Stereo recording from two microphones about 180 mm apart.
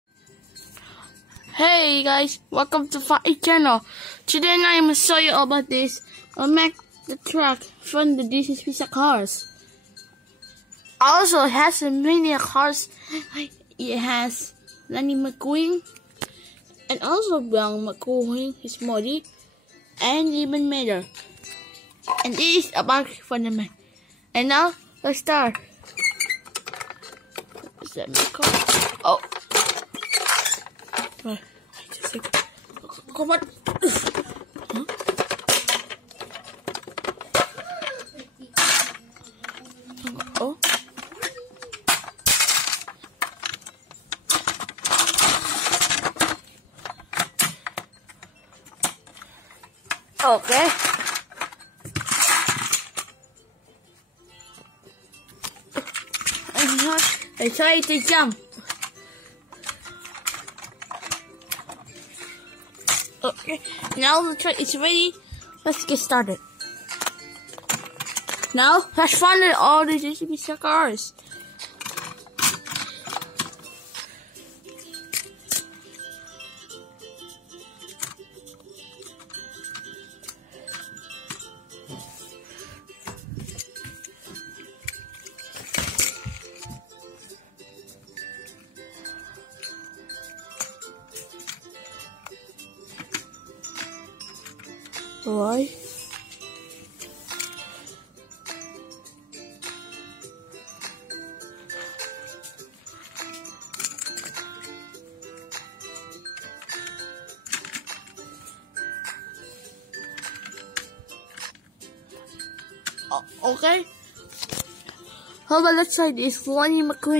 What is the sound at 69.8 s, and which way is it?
Speech, centre (ahead or behind).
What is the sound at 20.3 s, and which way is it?
Speech, centre (ahead or behind).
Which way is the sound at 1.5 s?
25° left (ahead or behind).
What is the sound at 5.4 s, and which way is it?
Speech, 20° right (ahead or behind).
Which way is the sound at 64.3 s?
20° left (ahead or behind).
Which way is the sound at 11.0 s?
10° left (ahead or behind).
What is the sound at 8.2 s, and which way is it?
A woman's voice, 50° right (ahead or behind).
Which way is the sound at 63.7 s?
5° left (ahead or behind).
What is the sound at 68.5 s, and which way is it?
A woman's voice, 25° left (ahead or behind).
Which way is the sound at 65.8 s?
20° left (ahead or behind).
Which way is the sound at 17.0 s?
15° right (ahead or behind).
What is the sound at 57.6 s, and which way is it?
Speech, 10° left (ahead or behind).